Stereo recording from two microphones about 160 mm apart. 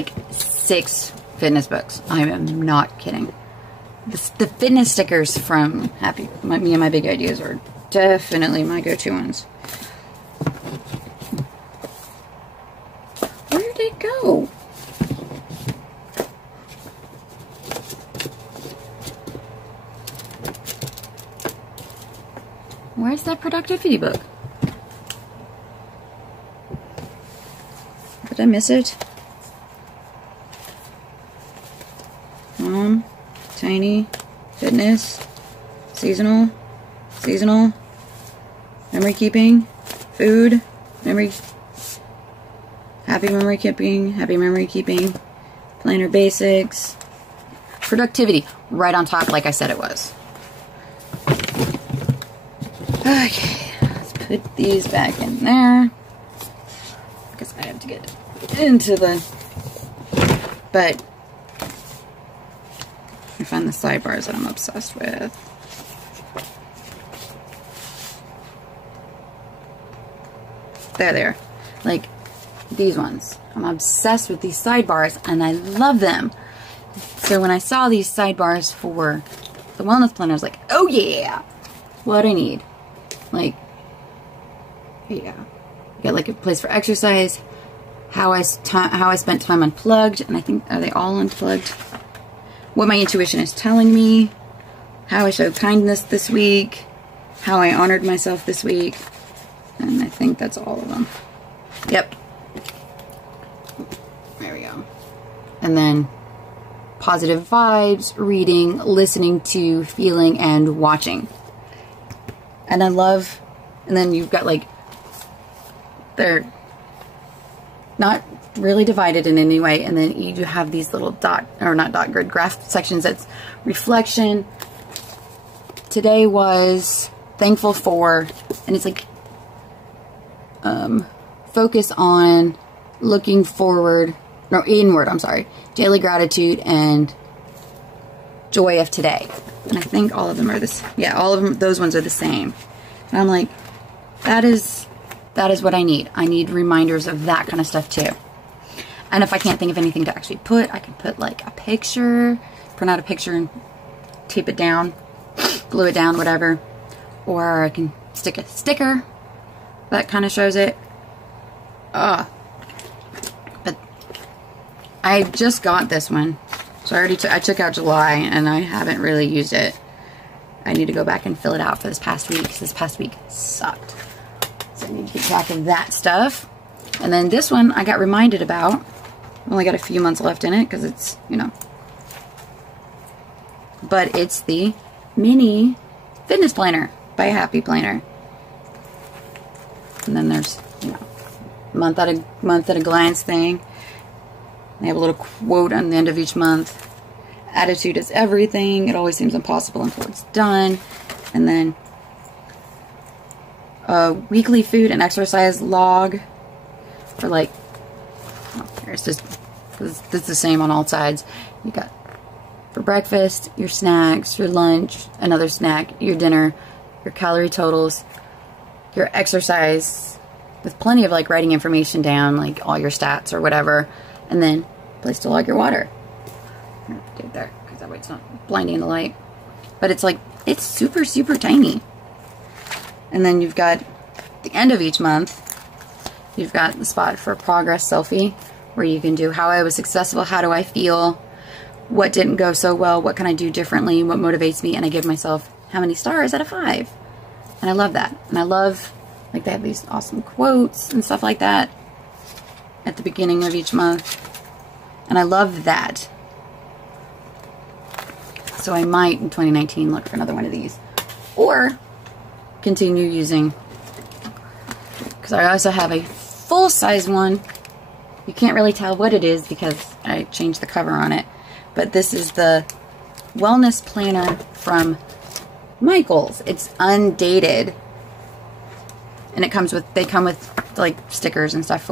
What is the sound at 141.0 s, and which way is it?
Speech, 5° right (ahead or behind).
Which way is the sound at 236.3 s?
5° right (ahead or behind).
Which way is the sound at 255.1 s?
Centre (ahead or behind).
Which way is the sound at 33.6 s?
5° right (ahead or behind).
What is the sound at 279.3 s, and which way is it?
Speech, 5° right (ahead or behind).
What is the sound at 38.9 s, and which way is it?
Speech, 5° right (ahead or behind).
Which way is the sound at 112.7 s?
Centre (ahead or behind).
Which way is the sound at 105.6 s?
15° left (ahead or behind).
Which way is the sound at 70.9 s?
5° right (ahead or behind).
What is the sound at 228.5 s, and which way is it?
Speech, 5° left (ahead or behind).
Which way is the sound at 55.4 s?
5° left (ahead or behind).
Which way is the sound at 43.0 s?
5° right (ahead or behind).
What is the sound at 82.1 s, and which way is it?
A woman's voice, 10° left (ahead or behind).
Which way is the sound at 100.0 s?
5° left (ahead or behind).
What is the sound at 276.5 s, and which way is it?
Speech, centre (ahead or behind).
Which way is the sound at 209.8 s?
Centre (ahead or behind).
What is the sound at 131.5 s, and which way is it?
Speech, 25° left (ahead or behind).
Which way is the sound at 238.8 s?
5° right (ahead or behind).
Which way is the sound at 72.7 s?
10° left (ahead or behind).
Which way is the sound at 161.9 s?
5° right (ahead or behind).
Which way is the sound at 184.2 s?
Centre (ahead or behind).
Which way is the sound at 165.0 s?
Centre (ahead or behind).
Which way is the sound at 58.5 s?
5° left (ahead or behind).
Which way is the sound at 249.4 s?
15° right (ahead or behind).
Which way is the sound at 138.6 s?
15° left (ahead or behind).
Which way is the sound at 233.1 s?
5° right (ahead or behind).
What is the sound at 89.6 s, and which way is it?
Speech, 5° left (ahead or behind).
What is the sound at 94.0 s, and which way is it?
Speech, centre (ahead or behind).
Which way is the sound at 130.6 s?
20° left (ahead or behind).